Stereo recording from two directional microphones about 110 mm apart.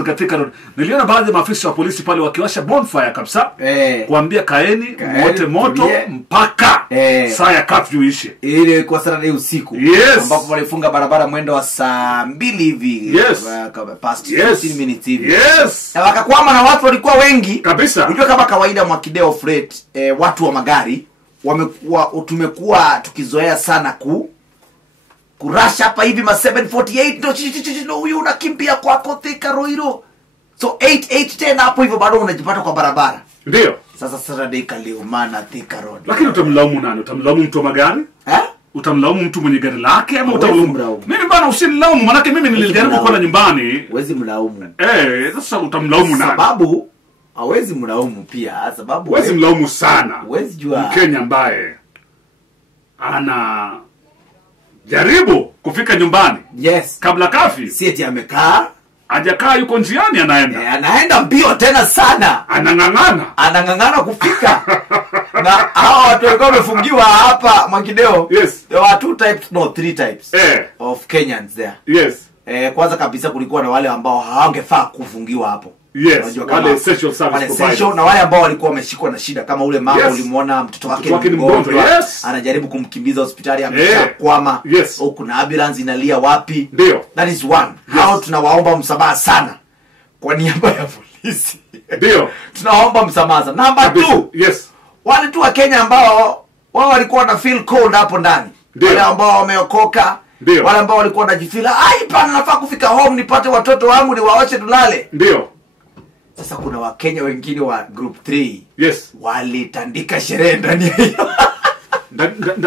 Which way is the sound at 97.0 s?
5° left (ahead or behind).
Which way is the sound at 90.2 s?
5° left (ahead or behind).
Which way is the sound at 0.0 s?
Centre (ahead or behind).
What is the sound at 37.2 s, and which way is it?
A man's voice, 30° right (ahead or behind).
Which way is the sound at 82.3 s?
5° left (ahead or behind).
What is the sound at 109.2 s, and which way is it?
Speech, 5° left (ahead or behind).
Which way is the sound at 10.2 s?
10° left (ahead or behind).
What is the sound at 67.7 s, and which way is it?
Speech, 5° left (ahead or behind).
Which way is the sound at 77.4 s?
5° left (ahead or behind).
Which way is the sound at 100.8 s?
5° left (ahead or behind).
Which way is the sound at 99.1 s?
5° left (ahead or behind).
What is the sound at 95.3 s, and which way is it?
Speech, 5° left (ahead or behind).